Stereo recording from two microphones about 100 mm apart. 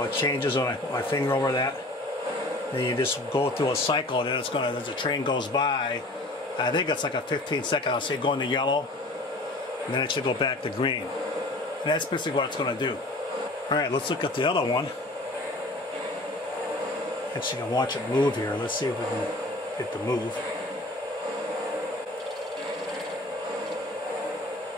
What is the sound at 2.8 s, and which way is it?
Speech, 60° left (ahead or behind).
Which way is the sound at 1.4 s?
45° left (ahead or behind).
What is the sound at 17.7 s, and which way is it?
Speech, 50° left (ahead or behind).